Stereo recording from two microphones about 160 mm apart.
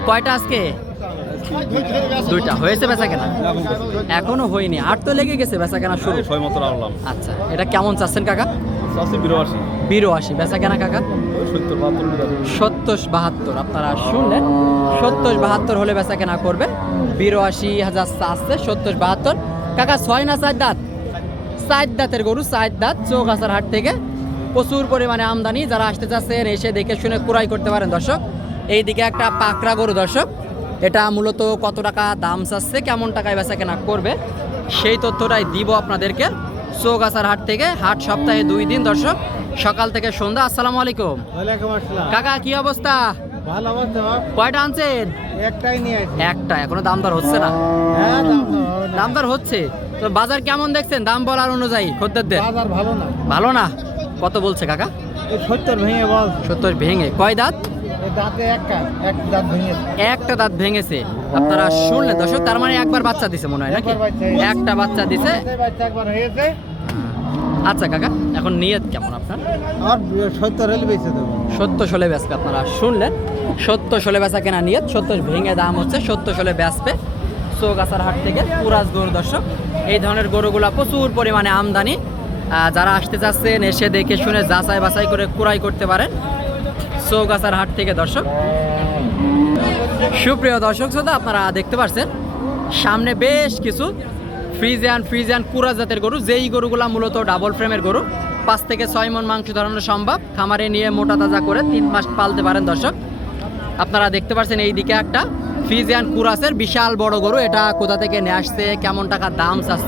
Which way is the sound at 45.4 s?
40° right (ahead or behind).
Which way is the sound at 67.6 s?
10° right (ahead or behind).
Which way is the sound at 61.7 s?
25° right (ahead or behind).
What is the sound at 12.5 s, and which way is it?
Speech, centre (ahead or behind).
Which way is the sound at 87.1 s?
Centre (ahead or behind).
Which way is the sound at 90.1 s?
10° right (ahead or behind).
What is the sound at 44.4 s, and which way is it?
Speech, 5° right (ahead or behind).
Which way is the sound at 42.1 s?
10° right (ahead or behind).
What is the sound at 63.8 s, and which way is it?
Speech, 45° right (ahead or behind).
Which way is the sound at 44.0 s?
35° right (ahead or behind).